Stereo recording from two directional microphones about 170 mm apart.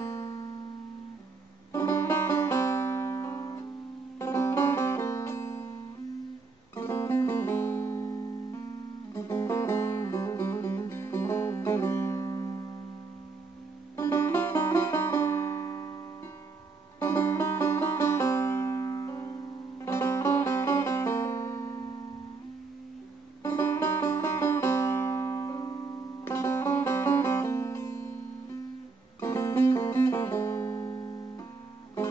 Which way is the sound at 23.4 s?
15° left (ahead or behind).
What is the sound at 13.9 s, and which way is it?
Music, 15° left (ahead or behind).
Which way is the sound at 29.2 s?
15° left (ahead or behind).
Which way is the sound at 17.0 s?
15° left (ahead or behind).